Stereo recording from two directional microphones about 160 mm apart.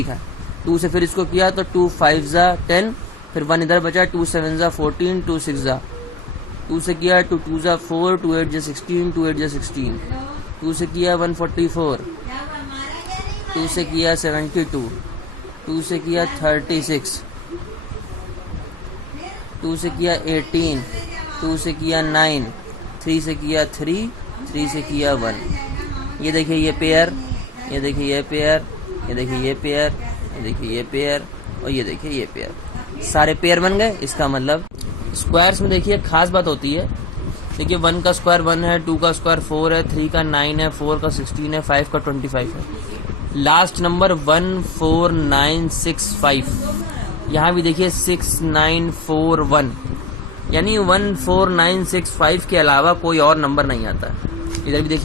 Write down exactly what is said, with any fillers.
है, टू से फिर इसको किया तो टू फाइव ज़ा टेन, फिर वन इधर बचा, टू सेवन ज़ा फोर्टीन, टू सिक्स ज़ा, टू से किया टू टू ज़ा फोर, टू एट ज़ा सिक्सटीन, टू एट ज़ा सिक्सटीन, टू से किया वन फोर्टी फोर, टू से किया सेवेंटी टू, टू से किया थर्टी सिक्स, टू से किया एटीन, टू से किया नाइन, थ्री से किया थ्री, थ्री से किया वन। ये देखिए ये पेयर, ये देखिए ये पेयर, ये देखिए ये पेयर, ये देखिए ये पेयर और ये देखिए ये पेयर, सारे पेयर बन गए। इसका मतलब स्क्वायर्स में देखिए खास बात होती है, देखिए वन का स्क्वायर वन है, टू का स्क्वायर फोर है, थ्री का नाइन है, फोर का सिक्सटीन है, फाइव का ट्वेंटी फाइव है। Last number one four nine six five, यहाँ भी देखिए सिक्स नाइन फोर वन, यानी one four nine six five के अलावा कोई और नंबर नहीं आता है। इधर भी देखिए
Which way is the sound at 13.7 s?
25° left (ahead or behind).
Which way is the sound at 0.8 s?
20° left (ahead or behind).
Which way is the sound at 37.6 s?
30° left (ahead or behind).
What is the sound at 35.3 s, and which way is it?
Speech, 30° left (ahead or behind).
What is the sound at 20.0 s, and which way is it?
Speech, 25° left (ahead or behind).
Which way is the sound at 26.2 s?
15° left (ahead or behind).